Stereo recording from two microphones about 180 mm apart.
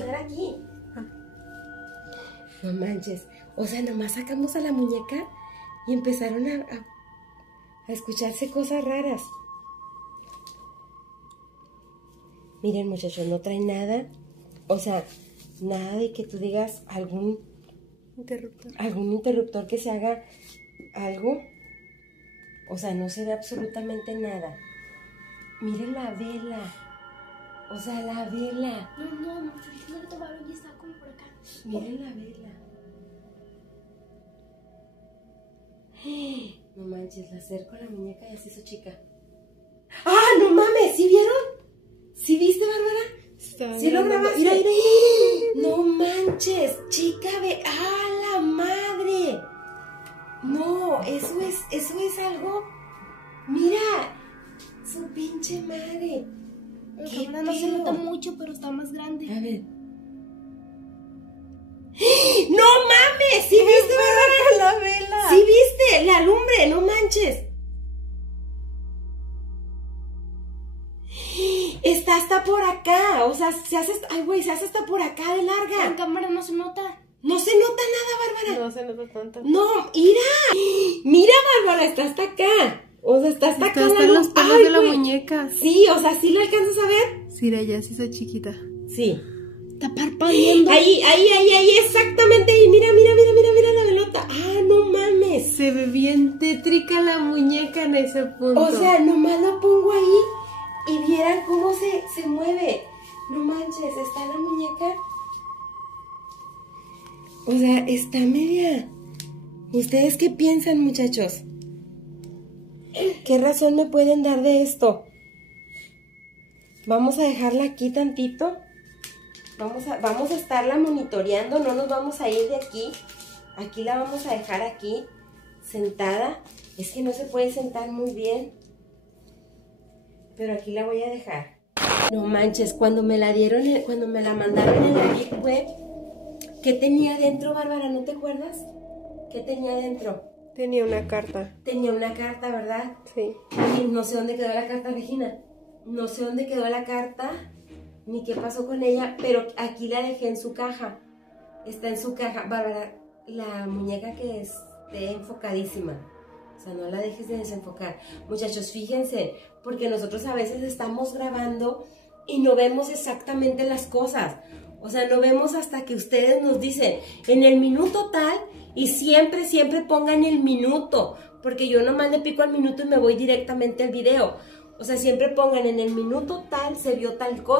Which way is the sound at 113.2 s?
35° right (ahead or behind).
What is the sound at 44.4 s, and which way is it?
Child singing, 25° right (ahead or behind).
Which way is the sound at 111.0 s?
55° right (ahead or behind).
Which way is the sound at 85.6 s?
30° right (ahead or behind).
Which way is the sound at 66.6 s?
40° right (ahead or behind).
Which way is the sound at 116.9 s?
35° right (ahead or behind).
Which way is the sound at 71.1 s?
35° right (ahead or behind).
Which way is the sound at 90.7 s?
35° right (ahead or behind).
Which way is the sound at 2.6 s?
60° right (ahead or behind).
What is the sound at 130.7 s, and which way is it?
A woman's voice, 5° left (ahead or behind).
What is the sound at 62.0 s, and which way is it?
Speech, 35° right (ahead or behind).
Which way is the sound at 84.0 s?
10° right (ahead or behind).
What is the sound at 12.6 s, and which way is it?
Speech, 40° right (ahead or behind).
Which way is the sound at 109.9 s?
50° right (ahead or behind).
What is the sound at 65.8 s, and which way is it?
Speech, 40° right (ahead or behind).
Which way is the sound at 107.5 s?
45° right (ahead or behind).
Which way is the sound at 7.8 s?
55° right (ahead or behind).